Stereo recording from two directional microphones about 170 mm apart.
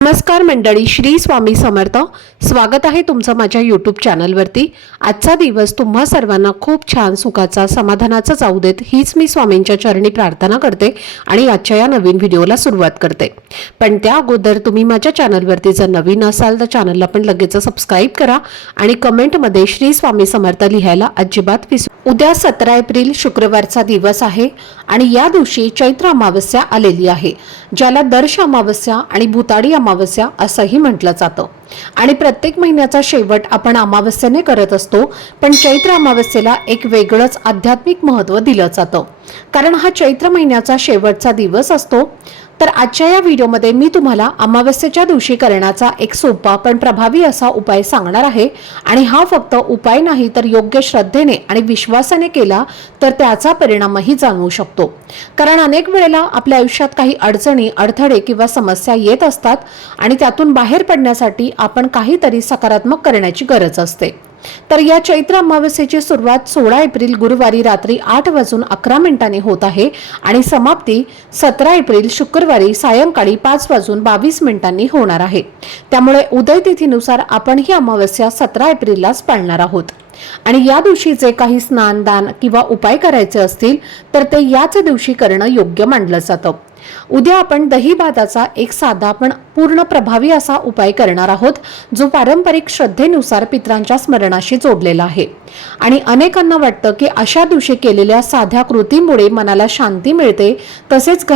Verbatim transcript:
नमस्कार मंडळी, श्री स्वामी समर्थ. स्वागत आहे तुमचं माझ्या यूट्यूब चॅनलवरती. आजचा दिवस तुम्हा सर्वांना खूप छान सुखाचा समाधानाचा जाऊ देत हीच मी स्वामींच्या चरणी प्रार्थना करते आणि आजच्या या नवीन व्हिडिओला सुरुवात करते. पण त्या अगोदर तुम्ही माझ्या चॅनलवरती जर नवीन असाल तर चॅनलला पण लगेच सबस्क्राइब करा आणि कमेंटमध्ये श्री स्वामी समर्थ लिहायला अजिबात विसरू. उद्या सतरा एप्रिल शुक्रवारचा दिवस आहे आणि या दिवशी चैत्र अमावस्या आलेली आहे, ज्याला दर्श अमावस्या आणि भूताडी अमावस्या असंही म्हटलं जातं. आणि प्रत्येक महिन्याचा शेवट आपण अमावस्येने करत असतो, पण चैत्र अमावस्येला एक वेगळंच आध्यात्मिक महत्त्व दिलं जातं, कारण हा चैत्र महिन्याचा शेवटचा दिवस असतो. तर आजच्या या व्हिडिओमध्ये मी तुम्हाला अमावस्येच्या दिवशी करण्याचा एक सोपा पण प्रभावी असा उपाय सांगणार आहे. आणि हा फक्त उपाय नाही तर योग्य श्रद्धेने आणि विश्वासाने केला तर त्याचा परिणामही जाणवू शकतो. कारण अनेक वेळेला आपल्या आयुष्यात काही अडचणी, अडथळे किंवा समस्या येत असतात आणि त्यातून बाहेर पडण्यासाठी आपण काहीतरी सकारात्मक करण्याची गरज असते. तर या चैत्र अमावस्येची सुरुवात सोळा एप्रिल गुरुवारी रात्री आठ वाजून अकरा मिनिटांनी होत आहे आणि समाप्ती सतरा एप्रिल शुक्रवारी सायंकाळी पाच वाजून बावीस मिनिटांनी होणार आहे. त्यामुळे उदय तिथीनुसार आपण ही अमावस्या सतरा एप्रिललाच पाळणार आहोत. आणि या दिवशी जे काही स्नान, दान किंवा उपाय करायचे असतील तर ते याच दिवशी करणं योग्य मानलं जातं. उद्या आपण दही भाताचा एक साधा पण पूर्ण प्रभावी असा उपाय करणार आहोत, जो पारंपरिक श्रद्धेनुसार पितरांच्या स्मरणाशी जोडलेला आहे. आणि अनेकांना वाटतं की अशा दिवशी केलेल्या साध्या कृतीमुळे मनाला शांती मिळते, तसेच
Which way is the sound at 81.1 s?
35° right (ahead or behind).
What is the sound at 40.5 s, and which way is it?
A woman's voice, 40° right (ahead or behind).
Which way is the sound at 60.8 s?
40° right (ahead or behind).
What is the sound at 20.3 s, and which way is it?
A woman's voice, 50° right (ahead or behind).